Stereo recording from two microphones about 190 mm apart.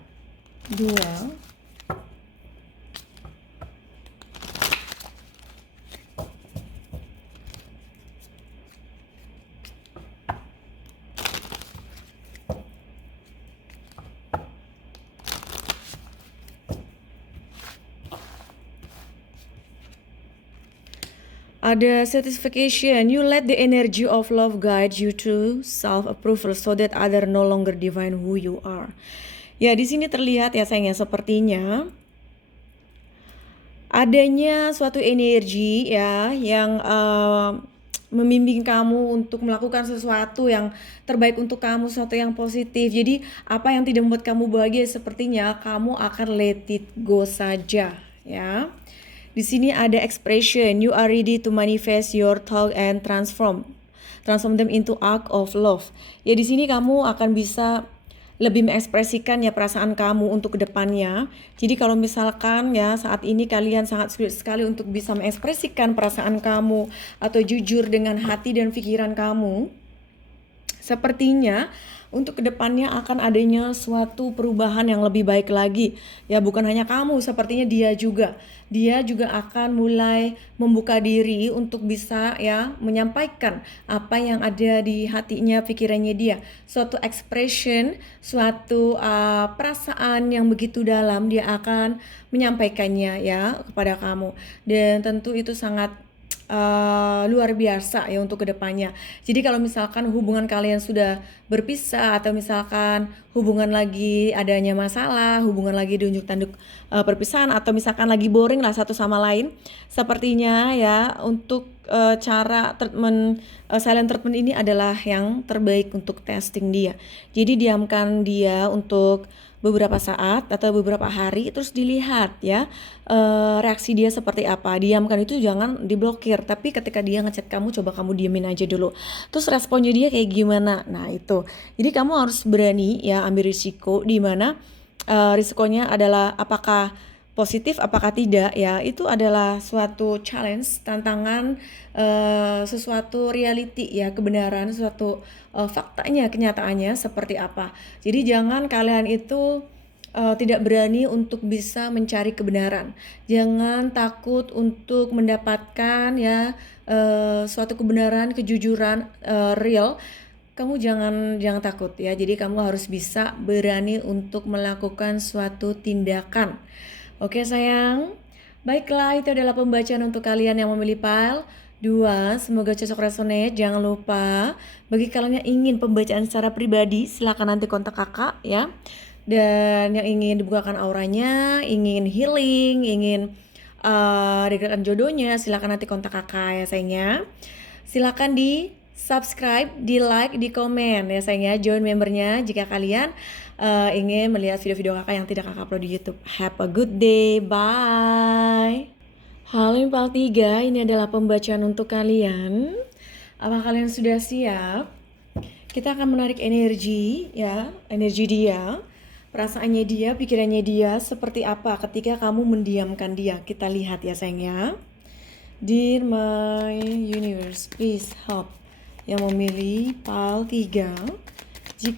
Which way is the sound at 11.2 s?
35° left (ahead or behind).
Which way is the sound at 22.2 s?
40° left (ahead or behind).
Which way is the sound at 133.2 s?
30° left (ahead or behind).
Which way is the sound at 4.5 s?
35° left (ahead or behind).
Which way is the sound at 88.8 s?
45° left (ahead or behind).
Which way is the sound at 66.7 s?
40° left (ahead or behind).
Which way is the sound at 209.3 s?
50° left (ahead or behind).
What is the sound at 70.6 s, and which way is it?
Speech, 50° left (ahead or behind).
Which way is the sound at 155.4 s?
45° left (ahead or behind).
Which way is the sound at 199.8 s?
30° left (ahead or behind).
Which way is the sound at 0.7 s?
35° left (ahead or behind).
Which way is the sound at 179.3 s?
40° left (ahead or behind).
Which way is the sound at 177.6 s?
20° left (ahead or behind).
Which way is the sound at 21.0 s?
40° left (ahead or behind).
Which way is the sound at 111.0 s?
30° left (ahead or behind).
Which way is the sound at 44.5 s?
45° left (ahead or behind).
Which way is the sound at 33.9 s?
35° left (ahead or behind).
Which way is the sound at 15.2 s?
30° left (ahead or behind).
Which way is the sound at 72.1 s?
40° left (ahead or behind).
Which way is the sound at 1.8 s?
35° left (ahead or behind).